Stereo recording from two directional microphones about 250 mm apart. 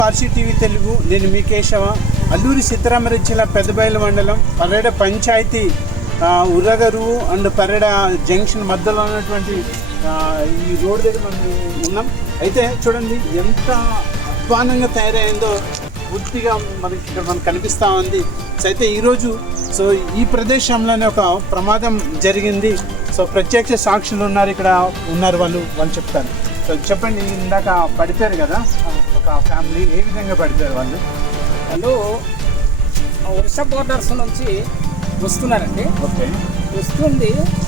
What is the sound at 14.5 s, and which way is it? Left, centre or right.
Speech, centre.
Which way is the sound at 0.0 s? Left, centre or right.
Centre.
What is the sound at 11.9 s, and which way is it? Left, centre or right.
Speech, centre.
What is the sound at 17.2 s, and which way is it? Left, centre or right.
Speech, centre.